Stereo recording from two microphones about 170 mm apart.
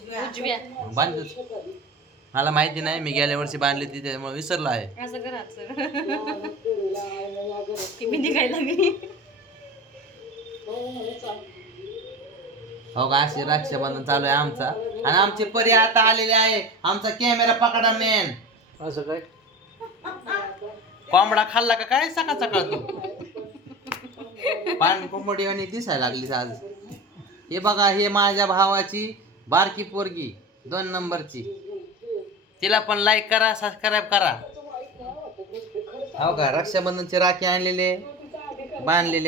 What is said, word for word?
उजव्या बांधतच मला माहिती नाही, मी गेल्या वर्षी बांधली ती त्यामुळे विसरलो आहे. असं करायचं मी निघायला लागली. हो का, अशी रक्षाबंधन चालू आहे आमचा. आणि आमची परी आता आलेली आहे, आमचा कॅमेरा पकडा मेन. असं काय कोंबडा खाल्ला का काय सकाळ सकाळ तू? पान कोंबडी आणि दिसायला लागली आज. हे बघा, हे माझ्या भावाची बारकी पोरगी दोन नंबरची. तिला पण लाईक करा, सबस्क्राईब करा. हो का, रक्षाबंधनची राखी आणलेले बांधलेले.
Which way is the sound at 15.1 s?
25° right (ahead or behind).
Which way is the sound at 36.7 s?
25° right (ahead or behind).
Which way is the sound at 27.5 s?
20° right (ahead or behind).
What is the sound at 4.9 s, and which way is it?
A woman's voice, 45° left (ahead or behind).